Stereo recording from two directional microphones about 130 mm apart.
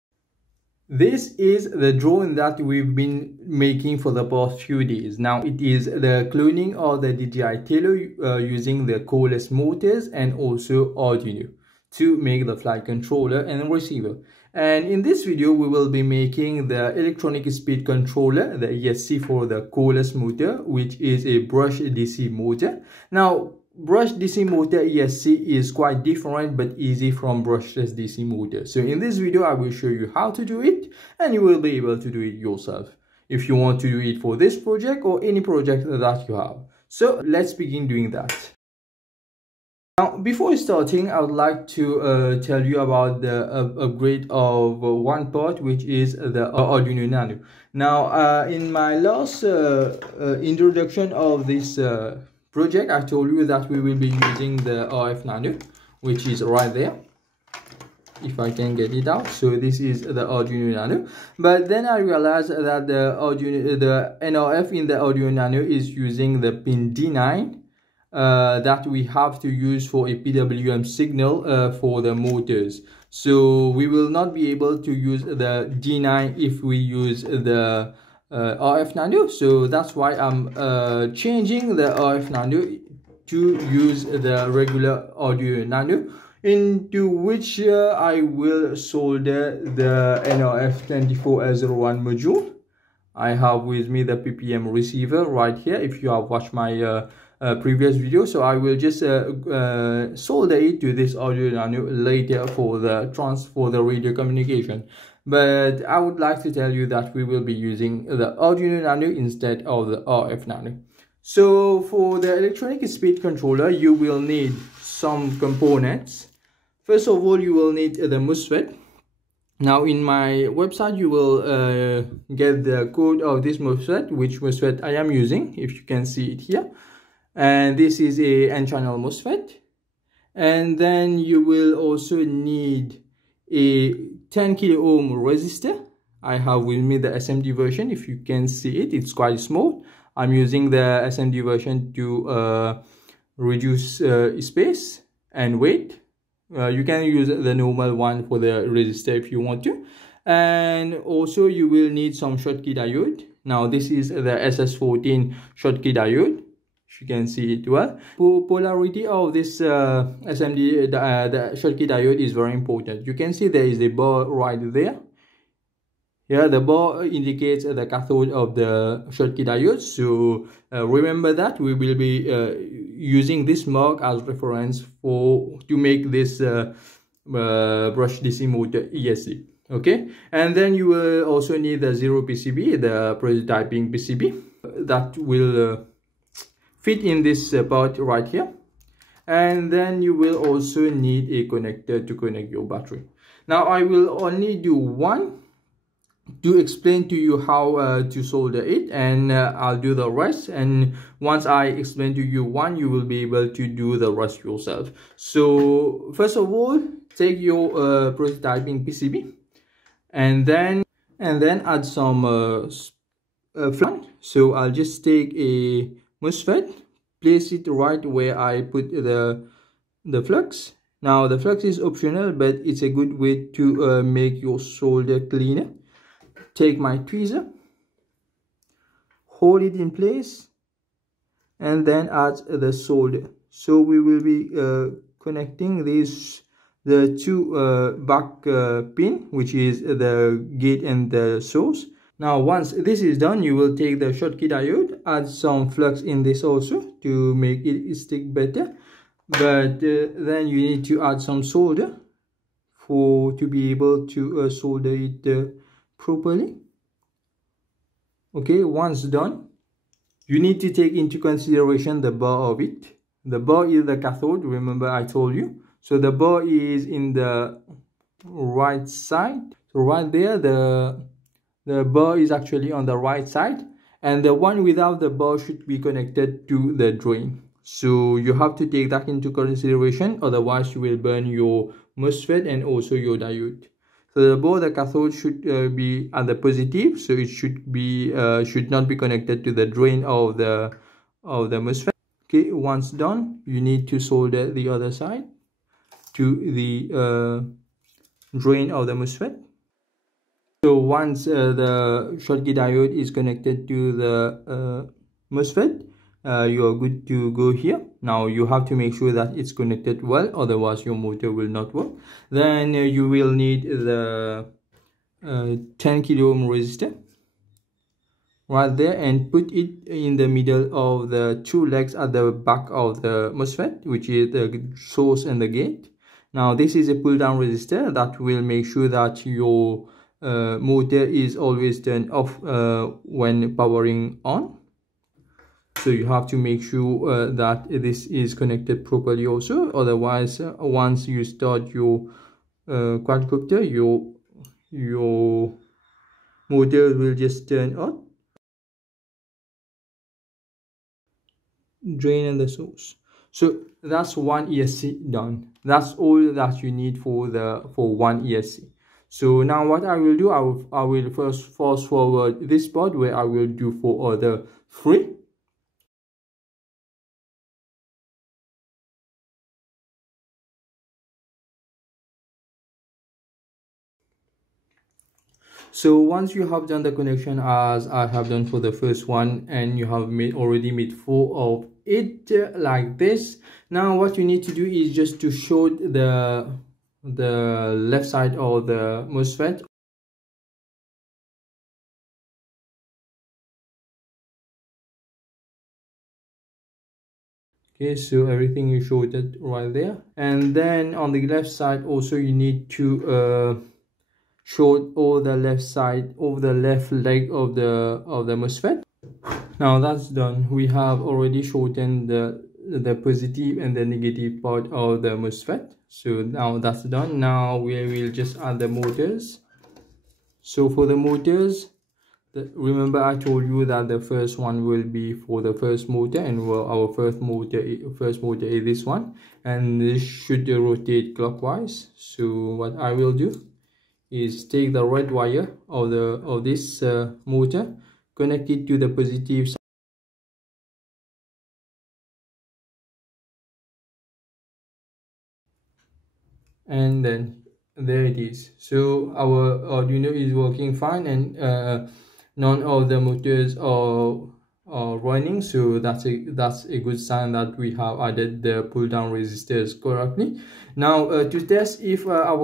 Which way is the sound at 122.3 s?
25° right (ahead or behind).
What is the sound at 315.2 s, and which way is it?
Speech, 50° right (ahead or behind).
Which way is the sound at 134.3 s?
50° right (ahead or behind).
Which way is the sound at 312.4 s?
50° right (ahead or behind).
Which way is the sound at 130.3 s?
40° right (ahead or behind).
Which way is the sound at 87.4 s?
35° right (ahead or behind).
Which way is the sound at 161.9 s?
35° right (ahead or behind).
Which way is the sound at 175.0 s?
10° right (ahead or behind).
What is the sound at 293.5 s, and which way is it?
Speech, 35° right (ahead or behind).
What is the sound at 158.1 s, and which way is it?
Speech, 45° right (ahead or behind).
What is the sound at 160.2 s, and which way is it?
Speech, 30° right (ahead or behind).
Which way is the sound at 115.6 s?
10° right (ahead or behind).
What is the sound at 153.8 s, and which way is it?
Speech, 20° right (ahead or behind).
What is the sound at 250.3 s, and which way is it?
Speech, 25° right (ahead or behind).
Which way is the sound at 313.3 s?
10° left (ahead or behind).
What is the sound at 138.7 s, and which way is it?
Speech, 15° right (ahead or behind).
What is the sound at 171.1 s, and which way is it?
Speech, 40° right (ahead or behind).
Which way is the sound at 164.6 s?
20° right (ahead or behind).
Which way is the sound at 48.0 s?
20° left (ahead or behind).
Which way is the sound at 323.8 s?
25° right (ahead or behind).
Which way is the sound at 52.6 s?
30° right (ahead or behind).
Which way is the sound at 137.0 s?
20° right (ahead or behind).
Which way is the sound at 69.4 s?
35° right (ahead or behind).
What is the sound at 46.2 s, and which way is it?
Speech, 20° right (ahead or behind).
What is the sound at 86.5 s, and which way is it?
Speech, 5° right (ahead or behind).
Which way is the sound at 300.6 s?
10° right (ahead or behind).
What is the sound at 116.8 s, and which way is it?
Speech, centre (ahead or behind).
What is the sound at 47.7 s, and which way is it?
Mantra, centre (ahead or behind).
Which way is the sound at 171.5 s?
55° right (ahead or behind).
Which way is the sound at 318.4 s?
35° right (ahead or behind).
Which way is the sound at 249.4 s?
5° right (ahead or behind).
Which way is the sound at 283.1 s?
35° right (ahead or behind).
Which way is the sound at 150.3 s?
45° right (ahead or behind).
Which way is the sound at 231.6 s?
25° right (ahead or behind).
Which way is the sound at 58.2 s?
40° right (ahead or behind).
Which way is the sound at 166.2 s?
20° right (ahead or behind).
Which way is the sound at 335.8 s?
20° right (ahead or behind).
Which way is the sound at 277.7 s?
25° right (ahead or behind).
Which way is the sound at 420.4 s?
50° right (ahead or behind).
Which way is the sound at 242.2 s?
15° right (ahead or behind).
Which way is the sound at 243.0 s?
15° right (ahead or behind).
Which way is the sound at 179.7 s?
5° right (ahead or behind).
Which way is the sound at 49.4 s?
50° left (ahead or behind).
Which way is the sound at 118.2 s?
50° right (ahead or behind).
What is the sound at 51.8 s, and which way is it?
Speech, 35° left (ahead or behind).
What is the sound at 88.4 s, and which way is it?
Speech, 20° right (ahead or behind).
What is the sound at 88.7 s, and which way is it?
Speech, centre (ahead or behind).